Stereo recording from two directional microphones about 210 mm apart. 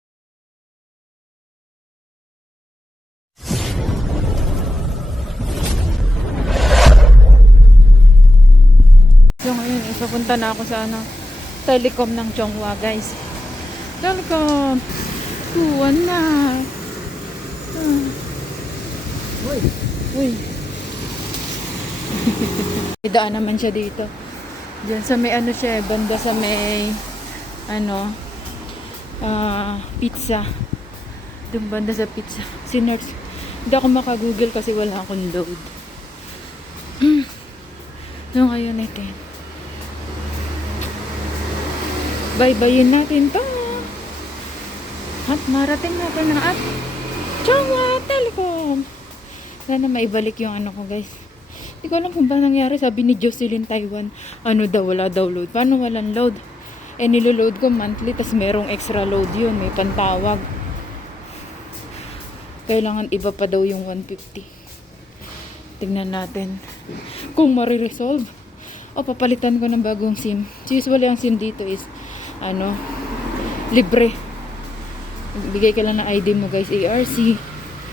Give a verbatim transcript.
So ngayon, ipapunta na ako sa ano, telecom ng Chonghua, guys. Telecom. Tuwan na. Uh. Uy. Uy. Idaan naman siya dito. Diyan sa may ano siya, banda sa may ano, uh, pizza. Doon banda sa pizza. Sinerch. Hindi ako maka-google kasi wala akong load. So ngayon natin. Bye-bye natin to. At marating natin na at Chonghua Telecom. Sana maibalik yung ano ko, guys. Hindi ko alam kung ba nangyari. Sabi ni Jocelyn Taiwan, ano daw, wala daw load. Paano walang load? Eh, niloload ko monthly, tas merong extra load yun. May pantawag. Kailangan iba pa daw yung one fifty. Tingnan natin kung mariresolve. O, papalitan ko ng bagong SIM. Usually, ang SIM dito is ano, libre. Bigay ka lang ng I D mo, guys, A R C.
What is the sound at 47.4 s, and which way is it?
Speech, 25° left (ahead or behind).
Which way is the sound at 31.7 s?
15° left (ahead or behind).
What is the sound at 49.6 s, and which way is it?
Speech, 35° left (ahead or behind).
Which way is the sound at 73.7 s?
30° left (ahead or behind).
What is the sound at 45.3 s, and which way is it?
Speech, 20° left (ahead or behind).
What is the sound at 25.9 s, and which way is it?
Speech, 25° left (ahead or behind).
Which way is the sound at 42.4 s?
30° left (ahead or behind).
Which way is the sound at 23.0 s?
20° left (ahead or behind).